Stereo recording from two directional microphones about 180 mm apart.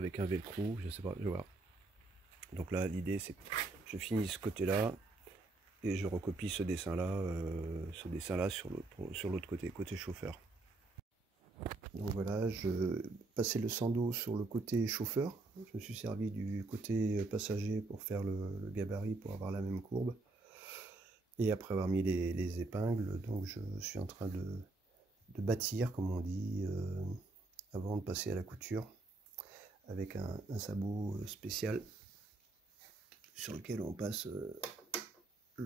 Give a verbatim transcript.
avec un velcro, je sais pas, je vais voir. Donc là l'idée c'est que je finis ce côté là et je recopie ce dessin là, euh, ce dessin là sur l'autre sur l'autre côté, côté chauffeur. Donc voilà, je passais le sando sur le côté chauffeur, je me suis servi du côté passager pour faire le, le gabarit pour avoir la même courbe. Et après avoir mis les, les épingles, donc je suis en train de, de bâtir, comme on dit, euh, avant de passer à la couture, avec un, un sabot spécial sur lequel on passe euh,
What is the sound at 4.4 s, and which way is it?
Speech, 15° right (ahead or behind).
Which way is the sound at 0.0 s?
20° right (ahead or behind).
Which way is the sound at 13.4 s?
15° right (ahead or behind).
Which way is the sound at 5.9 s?
5° right (ahead or behind).